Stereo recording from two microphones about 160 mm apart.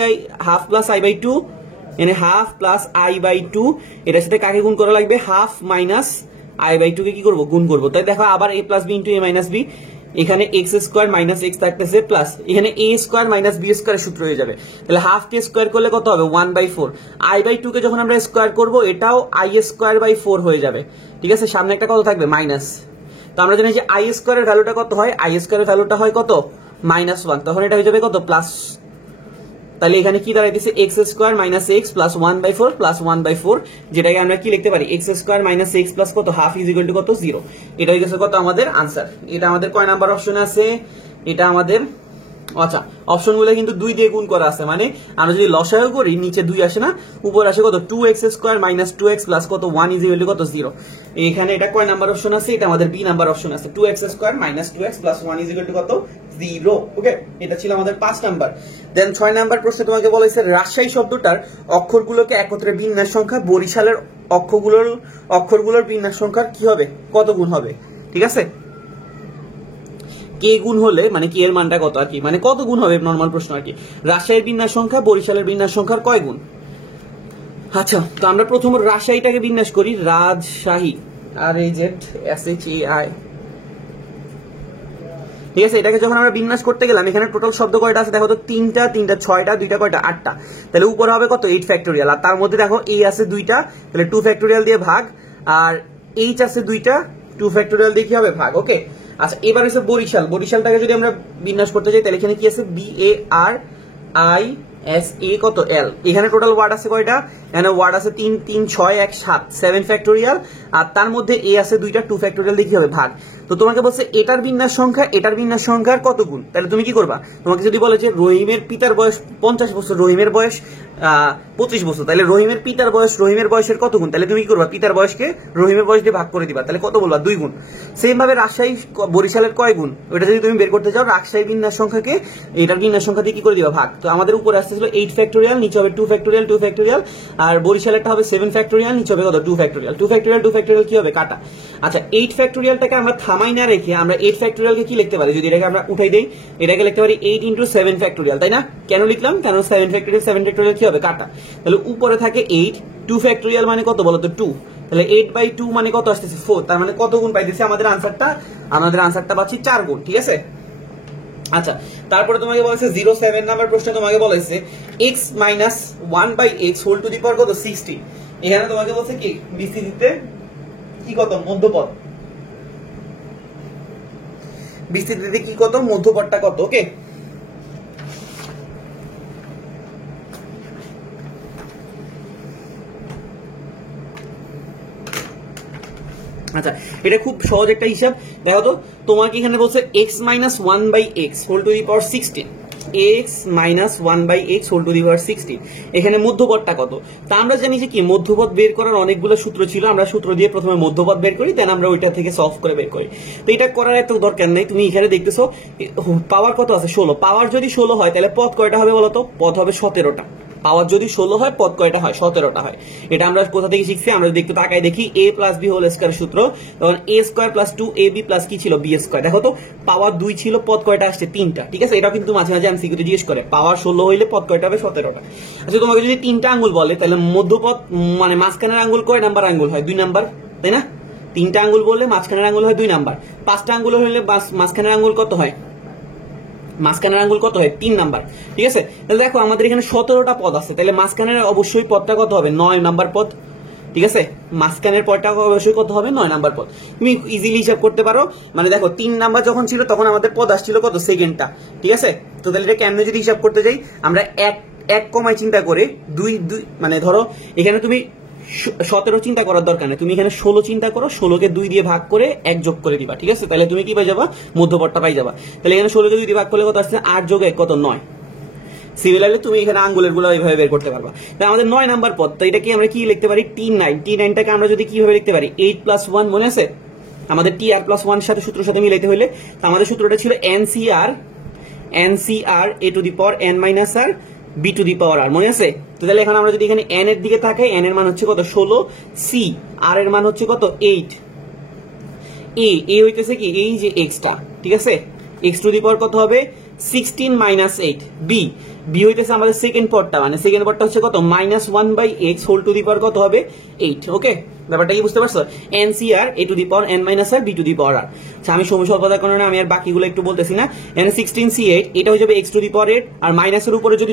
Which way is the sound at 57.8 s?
45° right (ahead or behind).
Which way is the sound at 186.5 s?
65° right (ahead or behind).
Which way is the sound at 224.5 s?
50° right (ahead or behind).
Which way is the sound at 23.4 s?
30° right (ahead or behind).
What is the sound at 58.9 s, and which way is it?
Speech, 25° right (ahead or behind).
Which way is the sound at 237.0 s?
45° right (ahead or behind).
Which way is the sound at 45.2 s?
30° right (ahead or behind).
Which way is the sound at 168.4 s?
40° right (ahead or behind).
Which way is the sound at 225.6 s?
40° right (ahead or behind).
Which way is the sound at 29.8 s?
35° right (ahead or behind).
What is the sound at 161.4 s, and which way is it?
A man's voice, 40° right (ahead or behind).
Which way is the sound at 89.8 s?
20° right (ahead or behind).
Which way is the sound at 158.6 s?
20° right (ahead or behind).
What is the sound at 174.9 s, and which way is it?
A man's voice, 20° right (ahead or behind).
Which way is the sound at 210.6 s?
45° right (ahead or behind).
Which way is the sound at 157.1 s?
35° right (ahead or behind).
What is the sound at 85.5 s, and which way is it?
Speech, 30° right (ahead or behind).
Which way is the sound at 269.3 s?
35° right (ahead or behind).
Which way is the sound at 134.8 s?
35° right (ahead or behind).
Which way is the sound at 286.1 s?
40° right (ahead or behind).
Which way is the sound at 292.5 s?
40° right (ahead or behind).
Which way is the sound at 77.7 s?
35° right (ahead or behind).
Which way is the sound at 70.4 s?
30° right (ahead or behind).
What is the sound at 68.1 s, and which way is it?
Speech, 10° right (ahead or behind).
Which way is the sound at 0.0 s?
40° right (ahead or behind).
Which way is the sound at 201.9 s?
45° right (ahead or behind).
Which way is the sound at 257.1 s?
45° right (ahead or behind).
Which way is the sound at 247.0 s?
50° right (ahead or behind).